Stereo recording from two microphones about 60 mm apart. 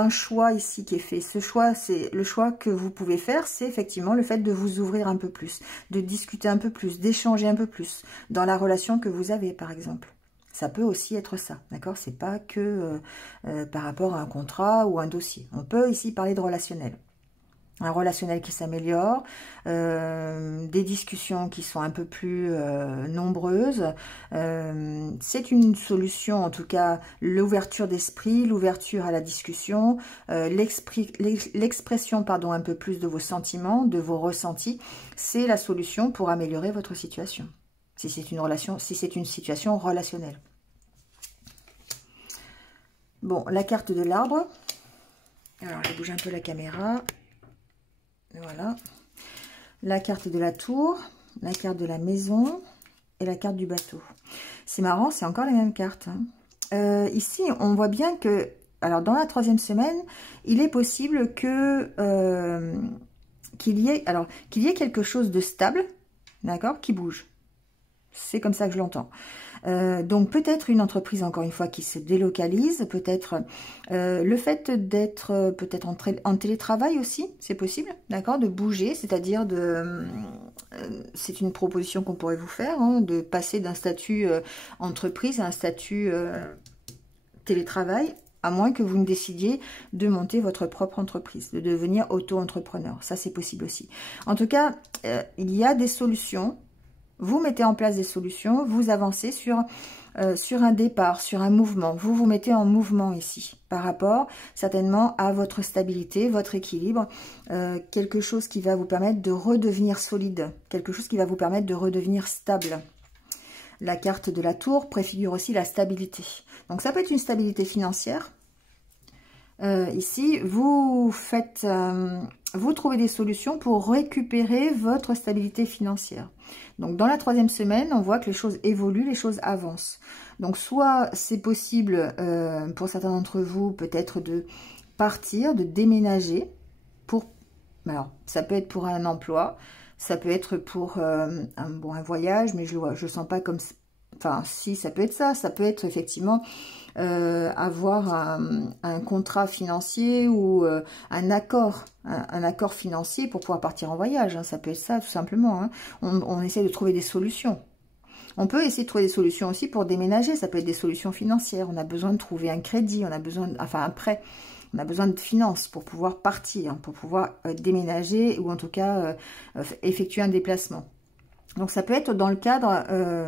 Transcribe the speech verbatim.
Un choix ici qui est fait. Ce choix, c'est le choix que vous pouvez faire, c'est effectivement le fait de vous ouvrir un peu plus, de discuter un peu plus, d'échanger un peu plus dans la relation que vous avez, par exemple. Ça peut aussi être ça, d'accord? C'est pas que euh, euh, par rapport à un contrat ou un dossier. On peut ici parler de relationnel. Un relationnel qui s'améliore, euh, des discussions qui sont un peu plus euh, nombreuses. Euh, c'est une solution, en tout cas, l'ouverture d'esprit, l'ouverture à la discussion, euh, l'expression, pardon, un peu plus de vos sentiments, de vos ressentis. C'est la solution pour améliorer votre situation. Si c'est une relation, si c'est une situation relationnelle. Bon, la carte de l'arbre. Alors, je bouge un peu la caméra. Voilà. La carte de la tour, la carte de la maison et la carte du bateau. C'est marrant, c'est encore les mêmes cartes. Hein. Euh, ici, on voit bien que, alors dans la troisième semaine, il est possible que euh, qu'il y ait, alors qu'il y ait quelque chose de stable, d'accord, qui bouge. C'est comme ça que je l'entends. Euh, donc peut-être une entreprise, encore une fois, qui se délocalise, peut-être euh, le fait d'être euh, peut-être en, en télétravail aussi, c'est possible, d'accord, de bouger, c'est-à-dire de... Euh, c'est une proposition qu'on pourrait vous faire, hein, de passer d'un statut euh, entreprise à un statut euh, télétravail, à moins que vous ne décidiez de monter votre propre entreprise, de devenir auto-entrepreneur. Ça, c'est possible aussi. En tout cas, euh, il y a des solutions. Vous mettez en place des solutions, vous avancez sur, euh, sur un départ, sur un mouvement. Vous vous mettez en mouvement ici, par rapport certainement à votre stabilité, votre équilibre, euh, quelque chose qui va vous permettre de redevenir solide, quelque chose qui va vous permettre de redevenir stable. La carte de la tour préfigure aussi la stabilité. Donc ça peut être une stabilité financière. Euh, ici, vous faites, euh, vous trouvez des solutions pour récupérer votre stabilité financière. Donc, dans la troisième semaine, on voit que les choses évoluent, les choses avancent. Donc, soit c'est possible, euh, pour certains d'entre vous, peut-être de partir, de déménager. Pour, alors, ça peut être pour un emploi, ça peut être pour euh, un, bon, un voyage, mais je ne le sens pas comme... Enfin, si, ça peut être ça. Ça peut être effectivement... Euh, avoir un, un contrat financier ou euh, un accord, un, un accord financier pour pouvoir partir en voyage. Hein, ça peut être ça, tout simplement. Hein. On, on essaie de trouver des solutions. On peut essayer de trouver des solutions aussi pour déménager. Ça peut être des solutions financières. On a besoin de trouver un crédit, on a besoin, de, enfin un prêt. On a besoin de finances pour pouvoir partir, pour pouvoir euh, déménager ou en tout cas euh, effectuer un déplacement. Donc ça peut être dans le cadre euh,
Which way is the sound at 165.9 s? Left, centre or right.
Left.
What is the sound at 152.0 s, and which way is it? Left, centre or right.
Speech, left.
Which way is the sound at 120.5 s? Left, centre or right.
Left.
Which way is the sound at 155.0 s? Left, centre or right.
Left.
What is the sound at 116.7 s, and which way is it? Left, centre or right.
Speech, left.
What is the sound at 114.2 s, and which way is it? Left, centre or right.
Speech, left.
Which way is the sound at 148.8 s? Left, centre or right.
Left.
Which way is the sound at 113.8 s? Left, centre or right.
Left.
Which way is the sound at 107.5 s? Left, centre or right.
Left.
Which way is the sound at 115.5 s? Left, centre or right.
Left.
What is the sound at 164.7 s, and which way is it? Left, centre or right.
Speech, left.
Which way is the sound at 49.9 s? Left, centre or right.
Left.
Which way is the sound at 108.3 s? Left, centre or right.
Left.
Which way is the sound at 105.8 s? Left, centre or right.
Left.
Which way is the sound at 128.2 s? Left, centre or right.
Left.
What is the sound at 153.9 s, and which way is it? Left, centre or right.
Speech, left.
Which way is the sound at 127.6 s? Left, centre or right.
Centre.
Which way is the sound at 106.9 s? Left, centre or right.
Left.